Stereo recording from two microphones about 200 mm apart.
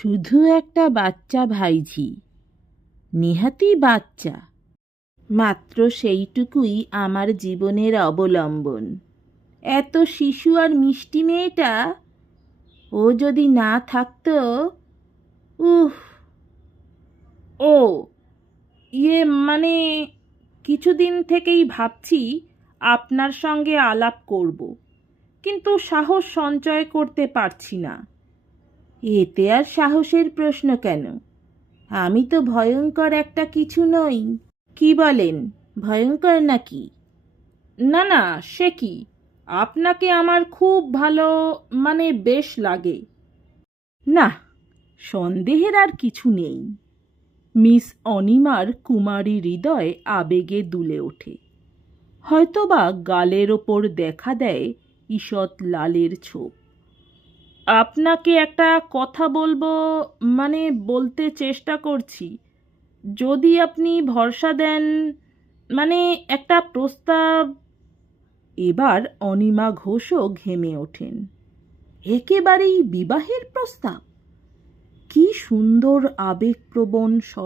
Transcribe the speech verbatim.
শুধু একটা বাচ্চা ভাইঝি, নেহাতি বাচ্চা, মাত্র সেইটুকুই আমার জীবনের অবলম্বন। এত শিশু আর মিষ্টি মেয়েটা, ও যদি না থাকতো, উহ। ও ইয়ে মানে কিছুদিন থেকেই ভাবছি আপনার সঙ্গে আলাপ করব, কিন্তু সাহস সঞ্চয় করতে পারছি না। এতে আর সাহসের প্রশ্ন কেন? আমি তো ভয়ঙ্কর একটা কিছু নই। কি বলেন, ভয়ঙ্কর নাকি? না না, সে কি, আপনাকে আমার খুব ভালো মানে বেশ লাগে। না, সন্দেহের আর কিছু নেই। মিস অনিমার কুমারী হৃদয় আবেগে দুলে ওঠে। হয়তোবা গালের ওপর দেখা দেয় ঈষৎ লালের ছোপ। আপনাকে একটা কথা বলবো, মানে বলতে চেষ্টা করছি, যদি আপনি ভরসা দেন, মানে একটা প্রস্তাব। এবার অনিমা ঘোষও ঘেমে ওঠেন। একেবারেই বিবাহের প্রস্তাব? কি সুন্দর আবেগপ্রবণ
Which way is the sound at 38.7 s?
15° right (ahead or behind).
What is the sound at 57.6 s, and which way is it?
Speech, 5° right (ahead or behind).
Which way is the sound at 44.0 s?
5° right (ahead or behind).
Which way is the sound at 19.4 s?
10° right (ahead or behind).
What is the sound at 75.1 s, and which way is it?
Speech, 10° right (ahead or behind).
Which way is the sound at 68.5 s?
10° right (ahead or behind).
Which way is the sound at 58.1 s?
5° right (ahead or behind).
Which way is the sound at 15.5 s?
5° right (ahead or behind).